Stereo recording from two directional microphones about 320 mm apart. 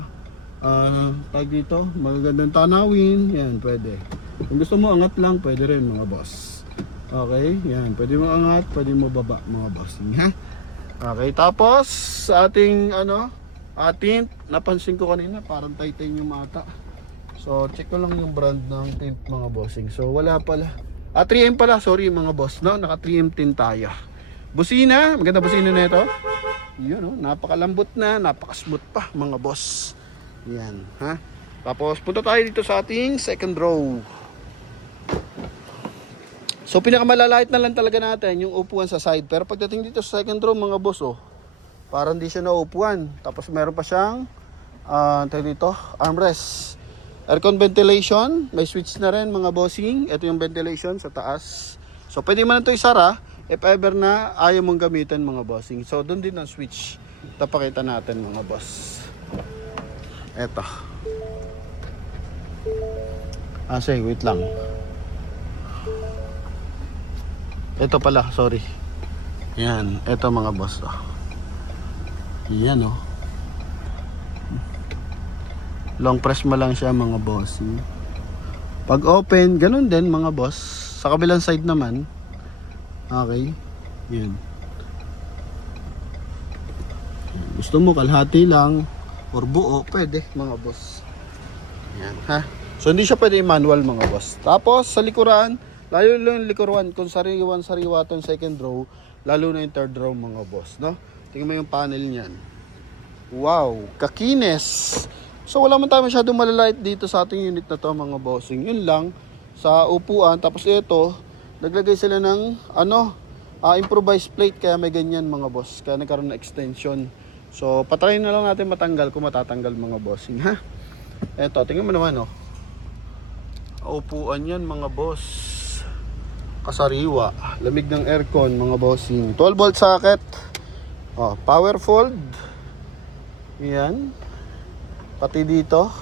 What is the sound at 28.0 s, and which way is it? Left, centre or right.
Speech, right.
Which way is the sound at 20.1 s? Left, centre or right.
Right.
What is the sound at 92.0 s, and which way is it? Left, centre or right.
Speech, centre.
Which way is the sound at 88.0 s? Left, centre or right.
Centre.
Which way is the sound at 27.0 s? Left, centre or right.
Right.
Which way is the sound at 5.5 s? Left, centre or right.
Left.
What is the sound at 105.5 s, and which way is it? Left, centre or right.
Speech, right.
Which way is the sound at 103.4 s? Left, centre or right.
Centre.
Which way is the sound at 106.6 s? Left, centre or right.
Right.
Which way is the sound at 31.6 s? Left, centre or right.
Centre.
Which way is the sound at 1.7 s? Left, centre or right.
Left.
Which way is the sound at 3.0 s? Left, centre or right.
Left.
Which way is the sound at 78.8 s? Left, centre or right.
Centre.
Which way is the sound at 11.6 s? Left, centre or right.
Right.